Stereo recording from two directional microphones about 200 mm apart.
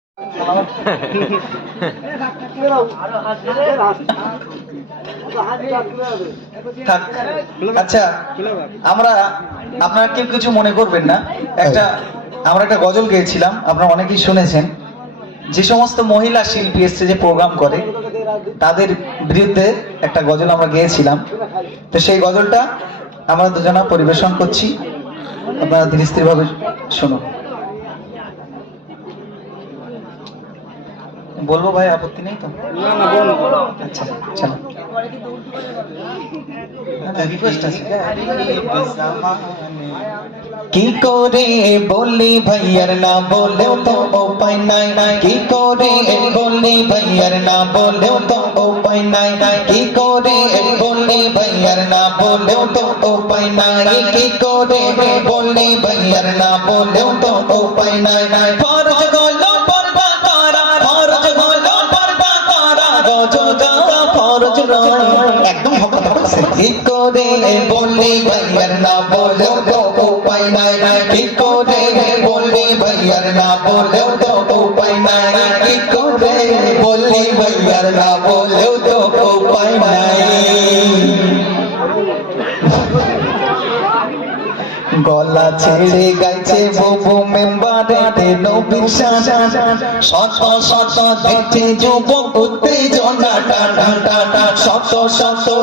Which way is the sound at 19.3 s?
40° left (ahead or behind).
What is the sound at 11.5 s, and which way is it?
A man's voice, 40° left (ahead or behind).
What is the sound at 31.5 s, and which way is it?
Music, 40° left (ahead or behind).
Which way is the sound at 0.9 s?
10° left (ahead or behind).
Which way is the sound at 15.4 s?
40° left (ahead or behind).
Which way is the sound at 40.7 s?
35° left (ahead or behind).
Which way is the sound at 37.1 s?
40° left (ahead or behind).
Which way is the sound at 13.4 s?
40° left (ahead or behind).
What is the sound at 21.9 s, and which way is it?
A man's voice, 40° left (ahead or behind).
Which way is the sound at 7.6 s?
45° left (ahead or behind).